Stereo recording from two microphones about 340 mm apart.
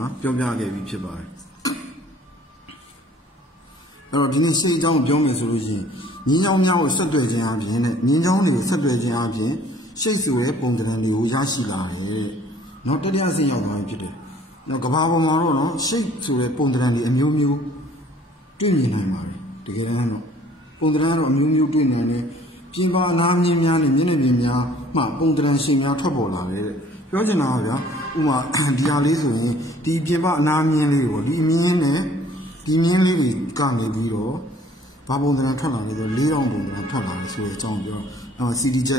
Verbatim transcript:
ပြောပြခဲ့ပြီးဖြစ်ပါတယ်အဲ့တော့ဒီနေ့စိတ်အကြောင်းပြောမယ်ဆိုလို့ရှိရင်ငင်းချောင်းများကိုဆက်သွယ်ခြင်းအပြင်နဲ့ငင်းချောင်းတွေကိုဆက်သွယ်ခြင်းအပြင်ရှိတ်ဆိုတဲ့ပုံသဏ္ဍာန်တွေကိုရရှိလာတယ်เนาะတတိယအဆင့်ရောက်သွားပြီဖြစ်တယ်เนาะကဘာပေါ်မှာတော့เนาะရှိတ်ဆိုတဲ့ပုံသဏ္ဍာန်တွေအမျိုးမျိုးတွေ့မြင်နိုင်ပါတယ်တကယ်တမ်းတော့ပုံသဏ္ဍာန်တော့အမျိုးမျိုးတွေ့နိုင်တယ်ပြင်ပအလားမြင်များနဲ့မျက်နှာပြင်များမှပုံသဏ္ဍာန်ရှင်များထွက်ပေါ်လာတယ်တဲ့ပြောချင်တာကဗျာဥမာဒီဟာလေးဆိုရင်ဒီပြင်ပအလားမြင်လေးပေါ့ဒီအမြင်နဲ့ဒီမြင်လေးတွေကနေပြီးတော့ဘာပုံသဏ္ဍာန်ထွက်လာလဲဆိုလေးအောင်ပုံသဏ္ဍာန်ထွက်လာတယ်ဆိုတဲ့အကြောင်းပြောတော့ စီ ဒီ ချက်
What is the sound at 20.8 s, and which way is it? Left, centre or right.
Speech, centre.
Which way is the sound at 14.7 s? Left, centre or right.
Centre.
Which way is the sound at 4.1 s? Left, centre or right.
Centre.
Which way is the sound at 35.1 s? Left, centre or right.
Centre.